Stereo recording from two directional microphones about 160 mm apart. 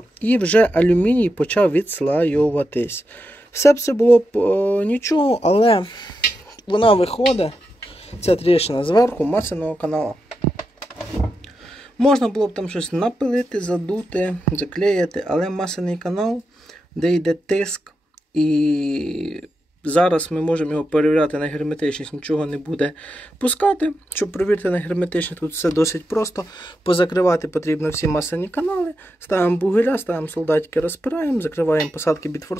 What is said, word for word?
і вже алюміній почав відслаюватись. Все б це було б е, нічого, але вона виходить, ця тріщина зверху масляного каналу. Можна було б там щось напилити, задути, заклеїти, але масляний канал, де йде тиск, і зараз ми можемо його перевіряти на герметичність, нічого не буде пускати. Щоб перевірити на герметичність, тут все досить просто. Позакривати потрібно всі масляні канали, ставимо бугеля, ставимо солдатики, розпираємо, закриваємо посадки Bidforce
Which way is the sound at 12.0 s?
5° left (ahead or behind).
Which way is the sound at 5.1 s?
35° left (ahead or behind).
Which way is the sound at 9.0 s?
15° left (ahead or behind).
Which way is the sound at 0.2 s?
10° left (ahead or behind).